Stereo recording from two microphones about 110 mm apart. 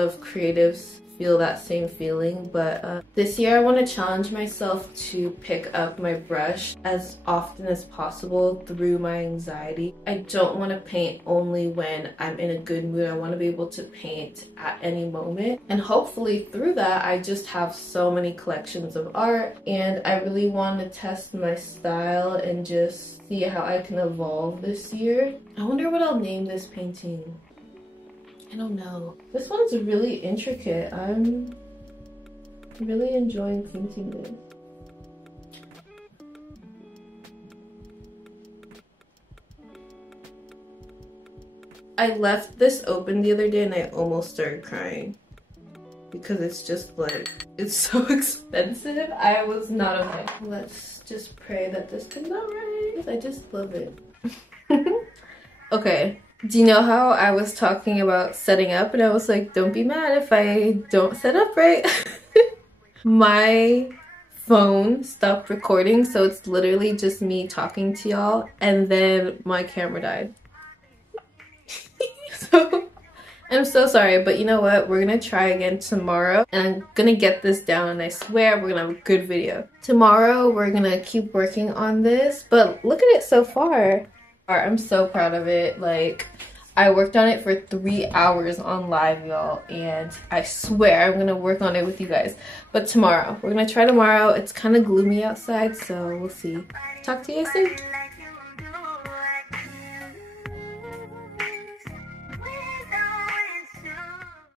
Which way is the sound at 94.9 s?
Centre (ahead or behind).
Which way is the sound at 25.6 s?
15° left (ahead or behind).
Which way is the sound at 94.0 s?
15° right (ahead or behind).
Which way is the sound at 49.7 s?
15° right (ahead or behind).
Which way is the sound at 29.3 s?
15° right (ahead or behind).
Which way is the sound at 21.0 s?
10° right (ahead or behind).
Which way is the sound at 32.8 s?
15° right (ahead or behind).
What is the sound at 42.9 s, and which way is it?
Speech, 5° left (ahead or behind).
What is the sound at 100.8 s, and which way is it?
Music, centre (ahead or behind).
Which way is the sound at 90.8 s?
10° left (ahead or behind).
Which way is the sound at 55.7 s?
5° right (ahead or behind).